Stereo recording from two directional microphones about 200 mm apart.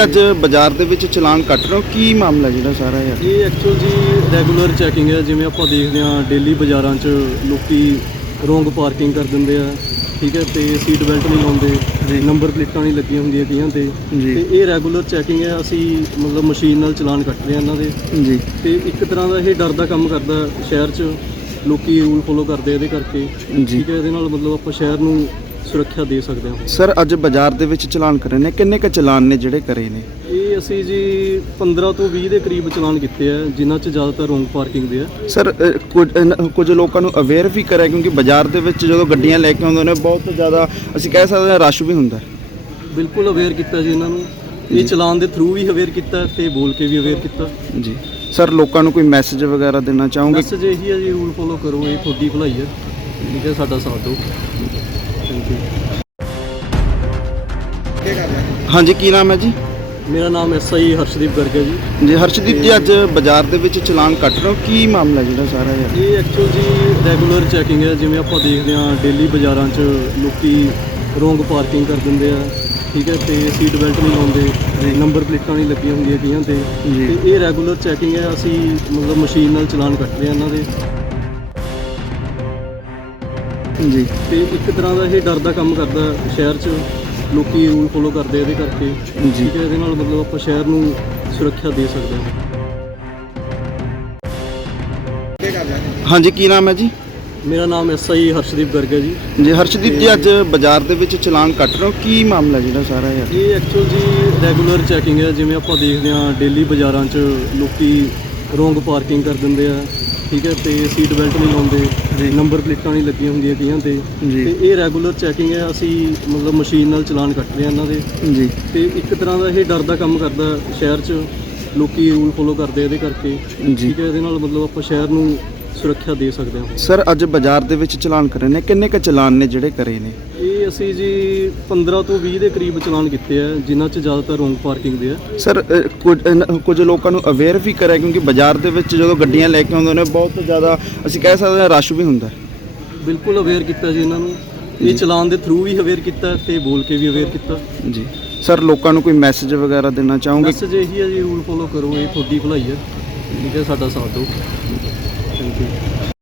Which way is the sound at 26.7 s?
20° right (ahead or behind).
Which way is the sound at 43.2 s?
25° right (ahead or behind).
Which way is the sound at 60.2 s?
30° right (ahead or behind).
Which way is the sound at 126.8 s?
20° right (ahead or behind).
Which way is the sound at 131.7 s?
25° right (ahead or behind).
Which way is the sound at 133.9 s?
25° right (ahead or behind).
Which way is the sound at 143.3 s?
25° right (ahead or behind).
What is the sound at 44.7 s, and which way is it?
A man's voice, 25° right (ahead or behind).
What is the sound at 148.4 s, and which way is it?
A man's voice, 20° right (ahead or behind).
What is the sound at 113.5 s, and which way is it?
Speech, 20° right (ahead or behind).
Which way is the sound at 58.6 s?
35° right (ahead or behind).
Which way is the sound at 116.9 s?
30° right (ahead or behind).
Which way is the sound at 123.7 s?
20° right (ahead or behind).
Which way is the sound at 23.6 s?
20° right (ahead or behind).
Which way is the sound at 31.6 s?
25° right (ahead or behind).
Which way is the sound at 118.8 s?
25° right (ahead or behind).